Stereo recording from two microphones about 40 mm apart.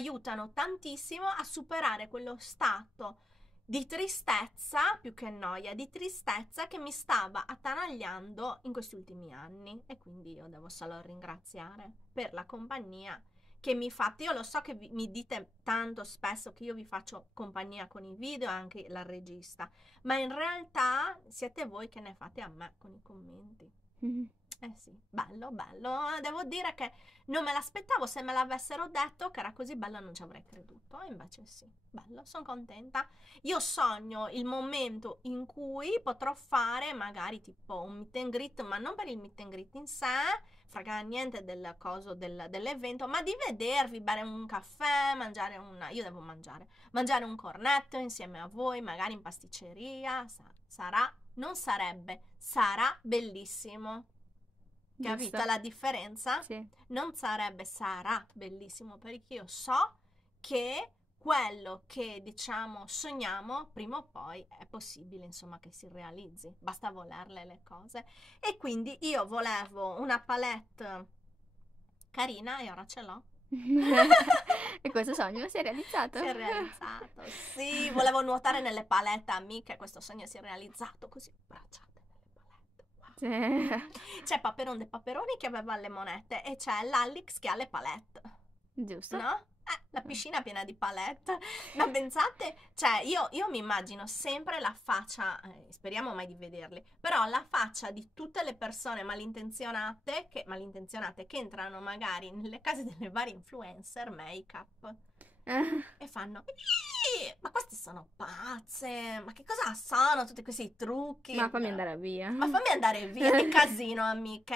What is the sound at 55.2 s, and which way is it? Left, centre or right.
A woman's voice, centre.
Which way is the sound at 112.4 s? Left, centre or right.
Centre.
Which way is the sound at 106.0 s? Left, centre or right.
Centre.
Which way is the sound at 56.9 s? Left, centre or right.
Centre.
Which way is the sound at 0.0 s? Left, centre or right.
Centre.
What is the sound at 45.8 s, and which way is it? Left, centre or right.
A woman's voice, centre.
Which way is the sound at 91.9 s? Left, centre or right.
Centre.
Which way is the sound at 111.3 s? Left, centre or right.
Right.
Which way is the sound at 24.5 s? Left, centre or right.
Centre.